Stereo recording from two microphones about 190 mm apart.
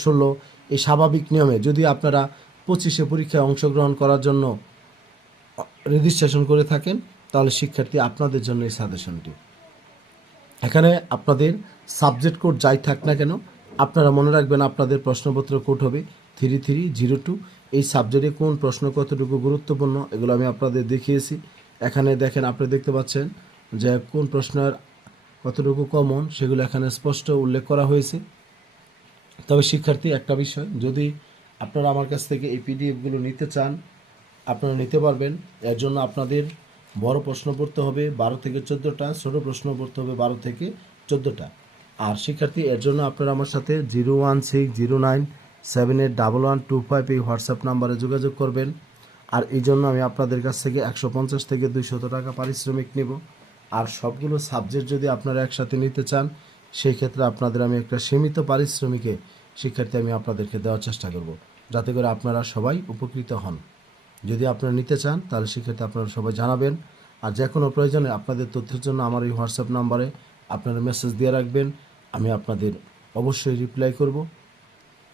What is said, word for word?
ষোলো এই স্বাভাবিক নিয়মে যদি আপনারা পঁচিশে পরীক্ষায় অংশগ্রহণ করার জন্য রেজিস্ট্রেশন করে থাকেন তাহলে শিক্ষার্থী আপনাদের জন্য এই সাজেশনটি। এখানে আপনাদের সাবজেক্ট কোড যাই থাক না কেন আপনারা মনে রাখবেন আপনাদের প্রশ্নপত্র কোড হবে থ্রি থ্রি জিরো টু। এই সাবজেক্টে কোন প্রশ্ন কতটুকু গুরুত্বপূর্ণ এগুলো আমি আপনাদের দেখিয়েছি। এখানে দেখেন আপনি দেখতে পাচ্ছেন যে কোন প্রশ্নের কতটুকু কমন সেগুলো এখানে স্পষ্ট উল্লেখ করা হয়েছে। তবে শিক্ষার্থী একটা বিষয়, যদি আপনারা আমার কাছ থেকে এই পিডিএফগুলো নিতে চান আপনারা নিতে পারবেন। এর জন্য আপনাদের বড় প্রশ্ন পড়তে হবে বারো থেকে চোদ্দোটা, ছোটো প্রশ্ন পড়তে হবে বারো থেকে চোদ্দোটা। আর শিক্ষার্থী এর জন্য আপনারা আমার সাথে zero one six zero nine seven eight double one two five এই হোয়াটসঅ্যাপ নাম্বারে যোগাযোগ করবেন। আর এই জন্য আমি আপনাদের কাছ থেকে একশো পঞ্চাশ থেকে দুইশত টাকা পারিশ্রমিক নেব। আর সবগুলো সাবজেক্ট যদি আপনারা একসাথে নিতে চান সেই ক্ষেত্রে আপনাদের আমি একটা সীমিত পারিশ্রমিকে শিক্ষার্থী আমি আপনাদেরকে দেওয়ার চেষ্টা করব, যাতে করে আপনারা সবাই উপকৃত হন। যদি আপনারা নিতে চান তাহলে শিক্ষার্থী আপনারা সবাই জানাবেন। আর যে কোনো প্রয়োজনে আপনাদের তথ্যের জন্য আমার এই হোয়াটসঅ্যাপ নাম্বারে আপনারা মেসেজ দিয়ে রাখবেন, আমি আপনাদের অবশ্যই রিপ্লাই করব।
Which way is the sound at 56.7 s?
25° right (ahead or behind).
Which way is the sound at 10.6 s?
25° right (ahead or behind).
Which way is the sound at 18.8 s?
20° right (ahead or behind).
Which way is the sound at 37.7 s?
35° right (ahead or behind).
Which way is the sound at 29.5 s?
30° right (ahead or behind).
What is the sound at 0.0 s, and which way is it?
Speech, 20° right (ahead or behind).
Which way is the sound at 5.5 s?
30° right (ahead or behind).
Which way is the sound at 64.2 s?
30° right (ahead or behind).